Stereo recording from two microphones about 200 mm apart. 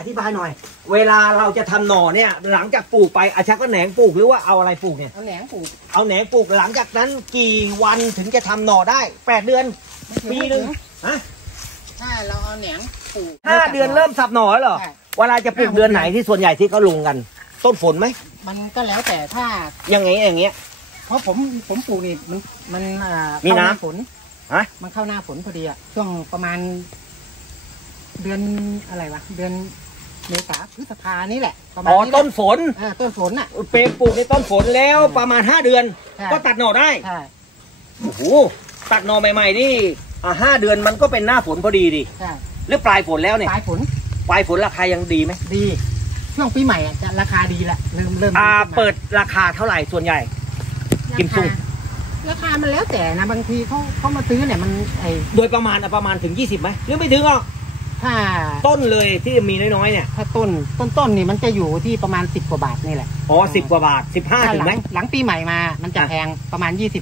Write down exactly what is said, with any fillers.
อธิบายหน่อยเวลาเราจะทำหน่อเนี่ยหลังจากปลูกไปอาชักก็แหนงปลูกหรือว่าเอาอะไรปลูกเนี่ยเอาแหนงปลูกเอาแหนงปลูกหลังจากนั้นกี่วันถึงจะทำหน่อได้แปดเดือนปีหนึ่งฮะใช่เราเอาแหนงปลูกห้าเดือนเริ่มสับหน่อเหรอเวลาจะปลูกเดือนไหนที่ส่วนใหญ่ที่เขาลงกันต้นฝนไหมมันก็แล้วแต่ถ้าอย่างไงอย่างเงี้ยเพราะผมผมปลูกนี่มันมันมีน้ำฝนฮะมันเข้าหน้าฝนพอดีอะช่วงประมาณเดือนอะไรวะเดือนเมษาพฤษภานี่แหละอ๋อต้นฝนอ่าต้นฝนอ่ะเป็นปลูกในต้นฝนแล้วประมาณห้าเดือนก็ตัดหน่อได้ใช่โอ้โหตัดหน่อใหม่ๆนี่อ่าห้าเดือนมันก็เป็นหน้าฝนพอดีดิใช่หรือปลายฝนแล้วเนี่ยปลายฝนปลายฝนราคายังดีไหมดีช่วงปีใหม่จะราคาดีละเริ่มเริ่มอ่าเปิดราคาเท่าไหร่ส่วนใหญ่กิมซุงราคามันแล้วแต่นะบางทีเขาเขามาซื้อเนี่ยมันไอโดยประมาณประมาณถึงยี่สิบไหมหรือไม่ถึงอ่ะถ้าต้นเลยที่มีน้อยๆเนี่ยถ้าต้นต้นต้นนี่มันจะอยู่ที่ประมาณสิบกว่าบาทนี่แหละอ๋อสิบกว่าบาทสิบห้าถึงไหมหลังปีใหม่มามันจะแพงประมาณยี่สิบ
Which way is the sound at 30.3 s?
20° right (ahead or behind).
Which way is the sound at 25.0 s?
25° right (ahead or behind).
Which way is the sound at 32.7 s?
25° right (ahead or behind).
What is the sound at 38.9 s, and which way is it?
Speech, 30° left (ahead or behind).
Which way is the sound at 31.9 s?
Centre (ahead or behind).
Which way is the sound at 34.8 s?
30° left (ahead or behind).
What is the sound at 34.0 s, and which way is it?
Speech, centre (ahead or behind).